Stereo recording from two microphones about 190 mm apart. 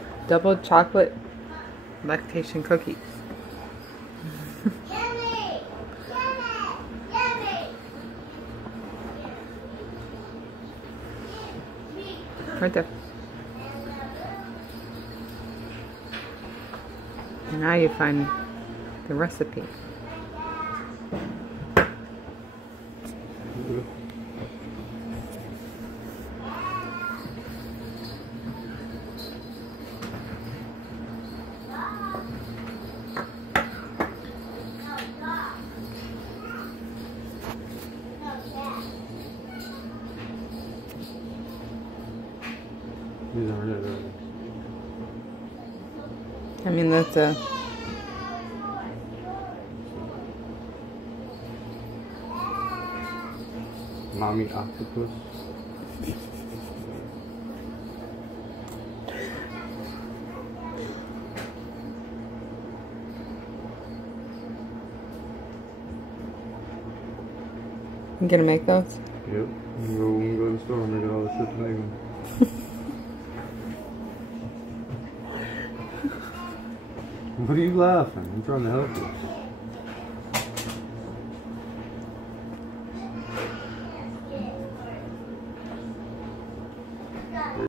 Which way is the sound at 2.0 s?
Centre (ahead or behind).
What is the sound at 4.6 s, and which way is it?
A child's voice, 10° left (ahead or behind).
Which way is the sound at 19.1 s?
10° left (ahead or behind).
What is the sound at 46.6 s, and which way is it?
A woman's voice, 20° left (ahead or behind).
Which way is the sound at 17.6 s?
10° left (ahead or behind).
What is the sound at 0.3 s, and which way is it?
Speech, 25° left (ahead or behind).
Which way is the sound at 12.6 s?
15° left (ahead or behind).